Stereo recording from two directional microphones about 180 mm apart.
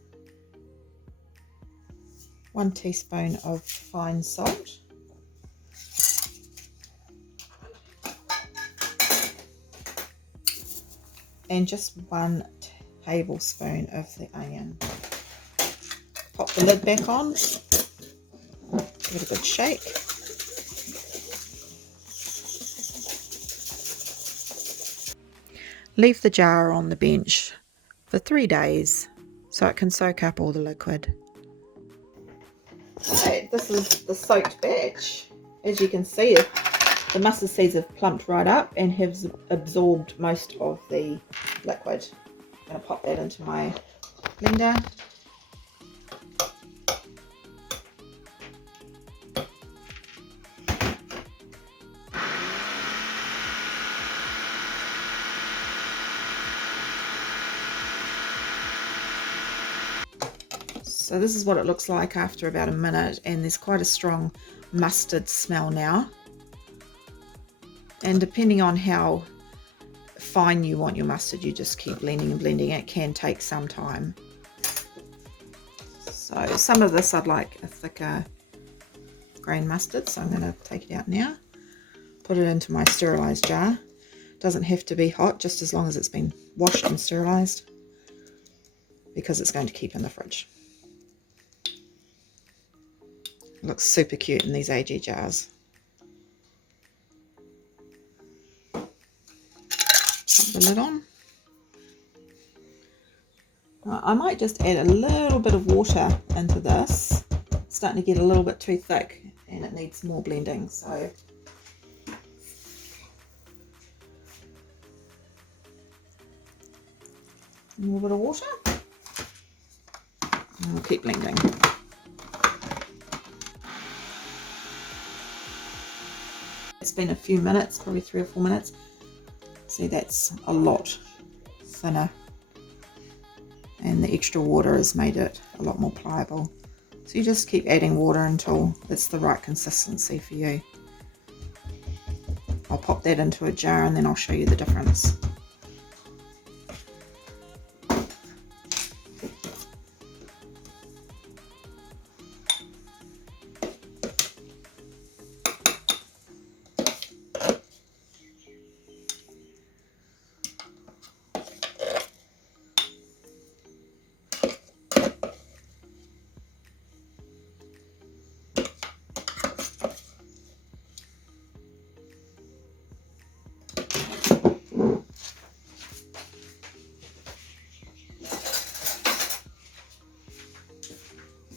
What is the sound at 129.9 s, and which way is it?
Speech, 40° left (ahead or behind).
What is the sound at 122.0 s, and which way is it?
Music, centre (ahead or behind).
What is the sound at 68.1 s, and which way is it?
Speech, 55° left (ahead or behind).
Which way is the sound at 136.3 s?
50° left (ahead or behind).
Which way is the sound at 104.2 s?
30° left (ahead or behind).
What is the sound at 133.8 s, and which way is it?
Speech, 55° left (ahead or behind).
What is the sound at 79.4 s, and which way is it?
Speech, 55° left (ahead or behind).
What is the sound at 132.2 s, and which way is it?
Music, centre (ahead or behind).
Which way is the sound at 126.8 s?
30° left (ahead or behind).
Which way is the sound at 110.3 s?
55° left (ahead or behind).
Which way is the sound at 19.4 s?
40° left (ahead or behind).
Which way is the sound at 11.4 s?
40° left (ahead or behind).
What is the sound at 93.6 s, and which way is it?
Speech, 50° left (ahead or behind).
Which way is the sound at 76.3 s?
65° left (ahead or behind).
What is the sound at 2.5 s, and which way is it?
Speech, 45° left (ahead or behind).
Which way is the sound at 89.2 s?
45° left (ahead or behind).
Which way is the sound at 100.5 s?
50° left (ahead or behind).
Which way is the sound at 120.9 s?
70° left (ahead or behind).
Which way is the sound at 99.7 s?
Centre (ahead or behind).